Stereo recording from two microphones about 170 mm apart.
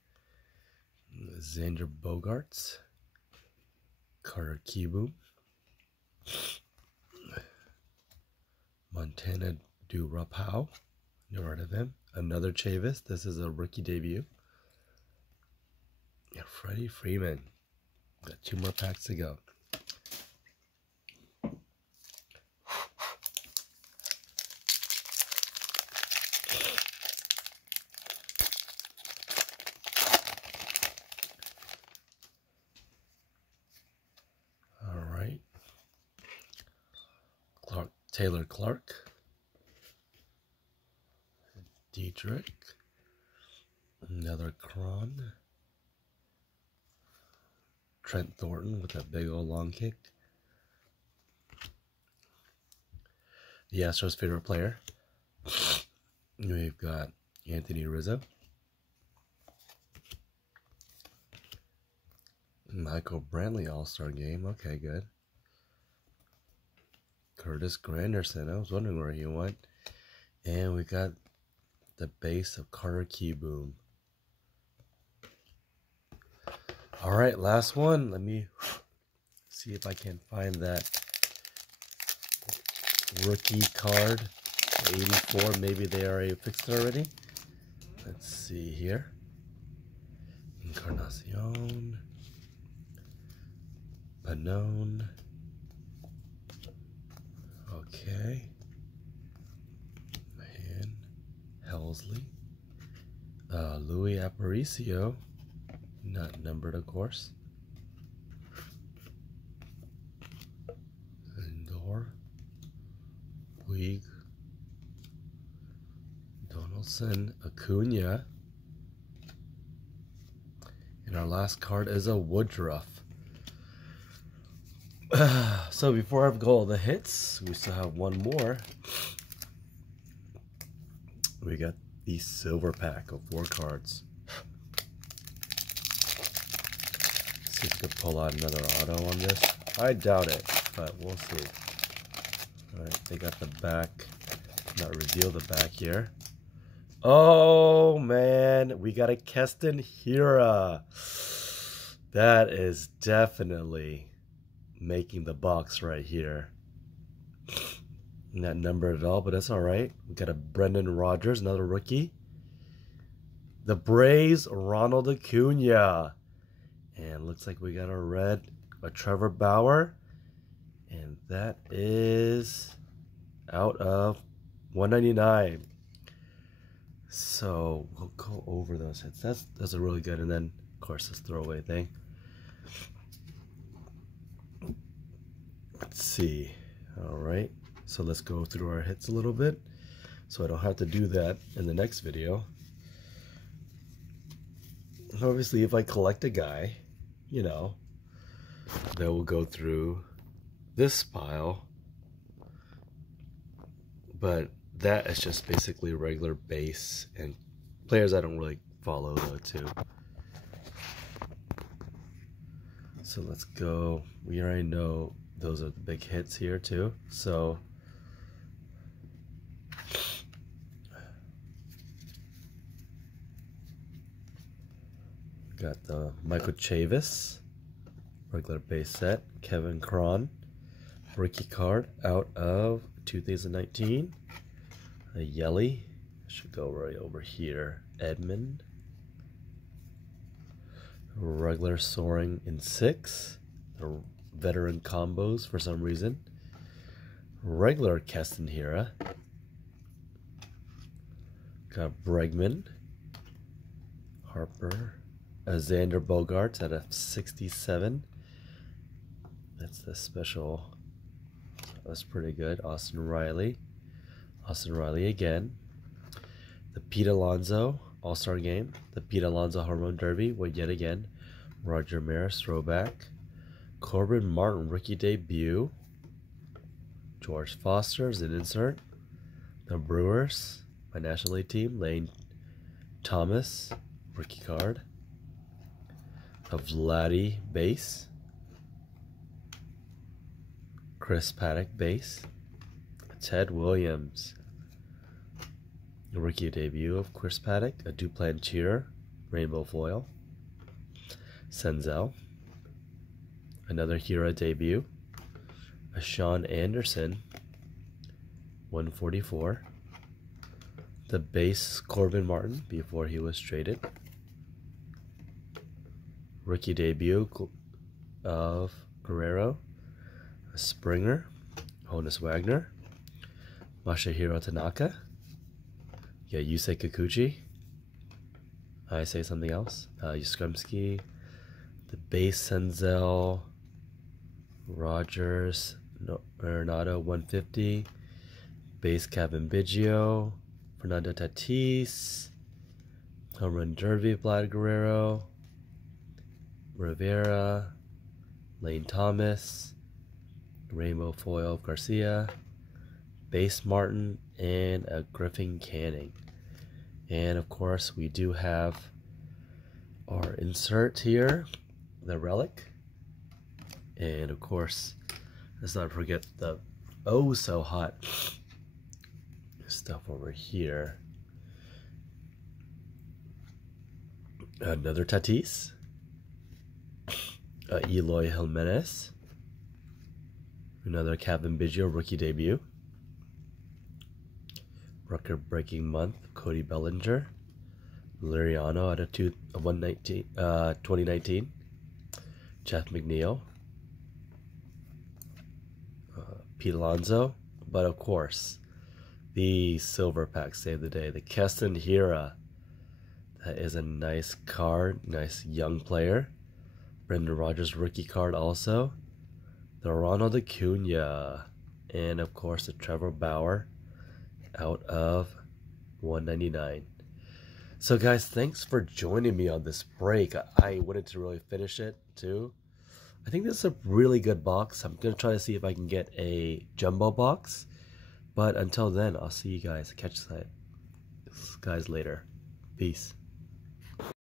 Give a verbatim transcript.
Xander Bogaerts, Carter Kieboom, Montana Durapow, never heard of him. Another Chavis, this is a rookie debut. Yeah, Freddie Freeman, got two more packs to go. Taylor Clark, Dietrich, another Cron, Trent Thornton with a big old long kick, the Astros' favorite player. We've got Anthony Rizzo, Michael Brantley All-Star Game, okay, good. Curtis Granderson, I was wondering where he went. And we got the base of Carter Kieboom. All right, last one. Let me see if I can find that rookie card. eighty-four, maybe they already fixed it already. Let's see here. Encarnacion. Pannone. Okay. Man. Helsley. Uh, Louis Aparicio. Not numbered, of course. Lindor. Puig. Donaldson. Acuna. And our last card is a Woodruff. So before I go all the hits, we still have one more. We got the silver pack of four cards. Let's see if we can pull out another auto on this. I doubt it, but we'll see. Alright, they got the back. Not reveal the back here. Oh man, we got a Keston Hiura. That is definitely making the box right here. Not numbered at all, but that's all right. We got a Brendan Rodgers, another rookie. The Braves, Ronald Acuna. And looks like we got a red, a Trevor Bauer. And that is out of one ninety-nine. So we'll go over those hits. That's, that's a really good. And then, of course, this throwaway thing. Let's see. All right. So let's go through our hits a little bit so I don't have to do that in the next video. Obviously, if I collect a guy, you know, then we'll go through this pile. But that is just basically regular base and players I don't really follow though too. So let's go. We already know those are the big hits here too. So Got the Michael Chavis regular base set, Kevin Cron rookie card out of two thousand nineteen. A Yelly should go right over here. Edmund, regular Soaring in six. The veteran combos for some reason. Regular Keston Hiura. Got Bregman, Harper, a Xander Bogaerts out of sixty-seven. That's the special. That's pretty good. Austin Riley. Austin Riley again. The Pete Alonso All-Star Game. The Pete Alonso Home Run Derby with yet again Roger Maris throwback. Corbin Martin rookie debut. George Foster's an insert. The Brewers, my National League team. Lane Thomas rookie card. A Vladdy base. Chris Paddock base. Ted Williams. A rookie debut of Chris Paddock. A Duplantier rainbow foil. Senzel. Another Hiura debut. A Sean Anderson. one forty-four. The base Corbin Martin before he was traded. Rookie debut of Guerrero. A Springer. Honus Wagner. Masahiro Tanaka. Yeah, Yusei Kikuchi. I say something else. Uh, Yastrzemski. The base Senzel. Rogers. No, Arenado one fifty. Base Kevin Biggio. Fernando Tatis. Home Run Derby Vlad Guerrero. Rivera. Lane Thomas. Rainbow foil of Garcia. Base Martin. And a Griffin Canning. And of course we do have our insert here. The relic. And of course, let's not forget the oh so hot stuff over here. Another Tatis. Uh, Eloy Jimenez. Another Kevin Biggio rookie debut. Record breaking month. Cody Bellinger. Liriano out of two, one nineteen, uh, twenty nineteen. Jeff McNeil. Uh, Pete Alonso. But of course, the silver pack saved the day. The Keston Hiura. That is a nice card. Nice young player. Brendan Rodgers rookie card also. The Ronald Acuna. And of course the Trevor Bauer out of one ninety-nine. So guys, thanks for joining me on this break. I wanted to really finish it too. I think this is a really good box. I'm going to try to see if I can get a jumbo box. But until then, I'll see you guys. Catch you guys later. Peace.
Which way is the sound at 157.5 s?
10° left (ahead or behind).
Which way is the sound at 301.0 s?
Centre (ahead or behind).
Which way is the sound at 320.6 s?
5° left (ahead or behind).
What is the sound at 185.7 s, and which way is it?
Speech, 10° left (ahead or behind).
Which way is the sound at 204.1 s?
Centre (ahead or behind).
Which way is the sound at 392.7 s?
10° left (ahead or behind).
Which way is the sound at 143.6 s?
5° left (ahead or behind).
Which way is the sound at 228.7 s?
10° left (ahead or behind).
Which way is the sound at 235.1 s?
5° left (ahead or behind).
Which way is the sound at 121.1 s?
5° right (ahead or behind).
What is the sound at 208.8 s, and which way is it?
Speech, 10° left (ahead or behind).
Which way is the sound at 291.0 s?
5° left (ahead or behind).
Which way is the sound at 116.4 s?
Centre (ahead or behind).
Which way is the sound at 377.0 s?
10° left (ahead or behind).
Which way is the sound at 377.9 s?
5° left (ahead or behind).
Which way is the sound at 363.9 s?
5° left (ahead or behind).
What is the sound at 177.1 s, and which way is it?
Speech, 10° left (ahead or behind).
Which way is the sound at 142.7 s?
10° left (ahead or behind).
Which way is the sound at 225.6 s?
10° left (ahead or behind).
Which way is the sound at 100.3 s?
5° right (ahead or behind).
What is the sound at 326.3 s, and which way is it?
Speech, centre (ahead or behind).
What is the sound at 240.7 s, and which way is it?
Speech, 5° left (ahead or behind).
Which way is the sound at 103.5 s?
Centre (ahead or behind).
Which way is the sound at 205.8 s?
Centre (ahead or behind).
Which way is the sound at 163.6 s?
15° left (ahead or behind).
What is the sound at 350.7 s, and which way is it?
Speech, centre (ahead or behind).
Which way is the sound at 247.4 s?
5° left (ahead or behind).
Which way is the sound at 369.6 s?
10° left (ahead or behind).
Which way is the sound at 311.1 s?
Centre (ahead or behind).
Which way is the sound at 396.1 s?
5° left (ahead or behind).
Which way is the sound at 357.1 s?
Centre (ahead or behind).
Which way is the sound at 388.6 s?
5° left (ahead or behind).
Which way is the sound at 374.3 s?
10° left (ahead or behind).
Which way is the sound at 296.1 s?
Centre (ahead or behind).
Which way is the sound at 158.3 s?
15° left (ahead or behind).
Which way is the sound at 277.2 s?
5° left (ahead or behind).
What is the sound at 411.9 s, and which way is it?
Speech, 5° left (ahead or behind).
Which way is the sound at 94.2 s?
Centre (ahead or behind).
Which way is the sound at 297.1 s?
5° left (ahead or behind).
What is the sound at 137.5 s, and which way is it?
Speech, centre (ahead or behind).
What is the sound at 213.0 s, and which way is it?
Speech, 10° left (ahead or behind).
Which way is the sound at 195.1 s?
25° left (ahead or behind).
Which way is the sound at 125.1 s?
Centre (ahead or behind).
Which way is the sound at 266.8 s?
Centre (ahead or behind).